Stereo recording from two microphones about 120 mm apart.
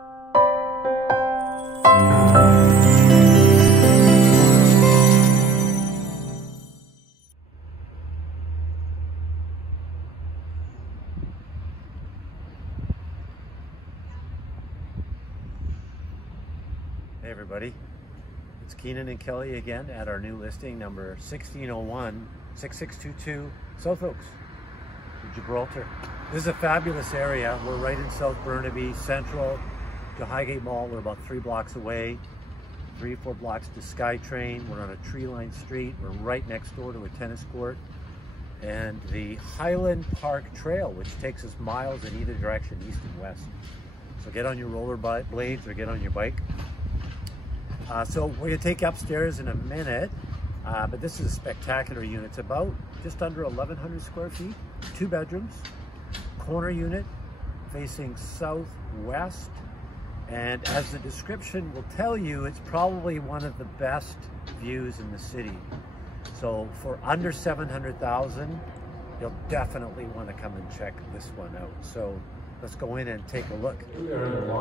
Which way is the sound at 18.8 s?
15° left (ahead or behind).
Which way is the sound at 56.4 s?
20° left (ahead or behind).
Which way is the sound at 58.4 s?
15° left (ahead or behind).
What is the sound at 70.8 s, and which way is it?
Speech, 15° left (ahead or behind).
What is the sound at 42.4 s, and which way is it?
Speech, 15° left (ahead or behind).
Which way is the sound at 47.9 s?
25° left (ahead or behind).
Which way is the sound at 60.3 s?
20° left (ahead or behind).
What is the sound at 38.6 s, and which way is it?
Speech, 10° left (ahead or behind).